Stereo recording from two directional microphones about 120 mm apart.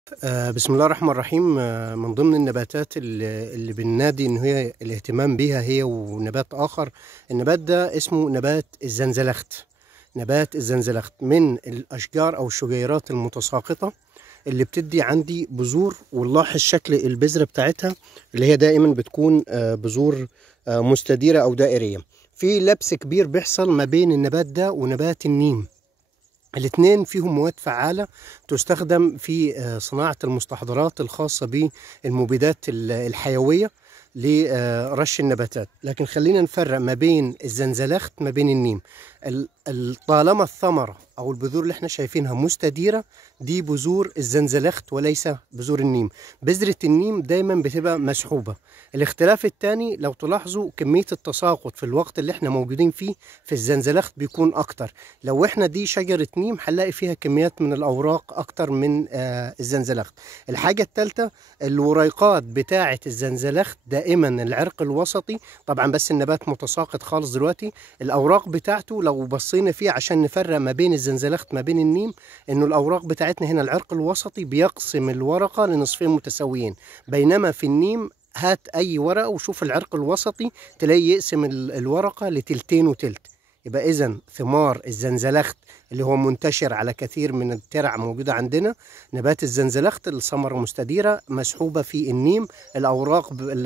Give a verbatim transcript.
بسم الله الرحمن الرحيم. من ضمن النباتات اللي بننادي ان هي الاهتمام بيها هي ونبات اخر. النبات ده اسمه نبات الزنزلخت. نبات الزنزلخت من الاشجار او الشجيرات المتساقطه اللي بتدي عندي بذور، ونلاحظ شكل البذره بتاعتها اللي هي دائما بتكون بذور مستديره او دائريه. في لبس كبير بيحصل ما بين النبات ده ونبات النيم. الاثنين فيهم مواد فعالة تستخدم في صناعة المستحضرات الخاصة بالمبيدات الحيوية لرش النباتات، لكن خلينا نفرق ما بين الزنزلخت ما بين النيم. طالما الثمرة أو البذور اللي احنا شايفينها مستديرة، دي بذور الزنزلخت وليس بذور النيم. بذرة النيم دايما بتبقى مسحوبة. الاختلاف الثاني لو تلاحظوا كمية التساقط في الوقت اللي احنا موجودين فيه في الزنزلخت بيكون أكتر. لو احنا دي شجرة نيم هنلاقي فيها كميات من الأوراق أكتر من آه الزنزلخت. الحاجة الثالثة الوريقات بتاعة الزنزلخت دائما العرق الوسطي، طبعا بس النبات متساقط خالص دلوقتي. الأوراق بتاعته لو بصينا فيه عشان نفرق ما بين الزنزلخت ما بين النيم، انه الأوراق بتاعتنا هنا العرق الوسطي بيقسم الورقة لنصفين متساويين، بينما في النيم هات اي ورقه وشوف العرق الوسطي تلاقي يقسم الورقه لتلتين وتلت. يبقى اذا ثمار الزنزلخت اللي هو منتشر على كثير من الترع موجوده عندنا، نبات الزنزلخت الثمره مستديره مسحوبه في النيم، الاوراق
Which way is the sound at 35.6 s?
50° right (ahead or behind).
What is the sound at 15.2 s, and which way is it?
Speech, 35° right (ahead or behind).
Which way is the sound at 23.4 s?
20° left (ahead or behind).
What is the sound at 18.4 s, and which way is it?
Speech, centre (ahead or behind).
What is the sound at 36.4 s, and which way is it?
Speech, 30° right (ahead or behind).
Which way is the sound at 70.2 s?
20° right (ahead or behind).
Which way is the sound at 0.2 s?
20° right (ahead or behind).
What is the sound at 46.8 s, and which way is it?
Speech, 20° right (ahead or behind).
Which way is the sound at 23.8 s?
10° right (ahead or behind).